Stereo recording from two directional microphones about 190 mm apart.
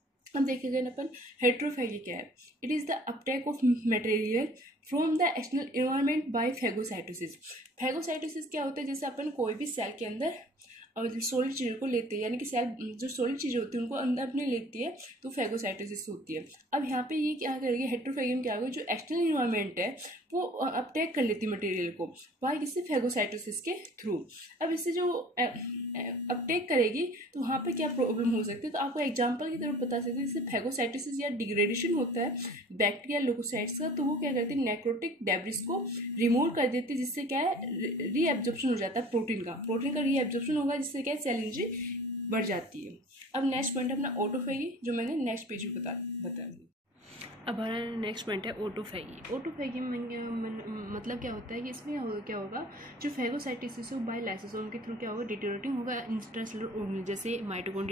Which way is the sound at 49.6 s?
50° right (ahead or behind).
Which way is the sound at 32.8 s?
45° right (ahead or behind).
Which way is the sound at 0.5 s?
45° right (ahead or behind).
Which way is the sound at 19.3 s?
45° right (ahead or behind).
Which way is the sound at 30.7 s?
45° right (ahead or behind).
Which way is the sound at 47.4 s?
25° right (ahead or behind).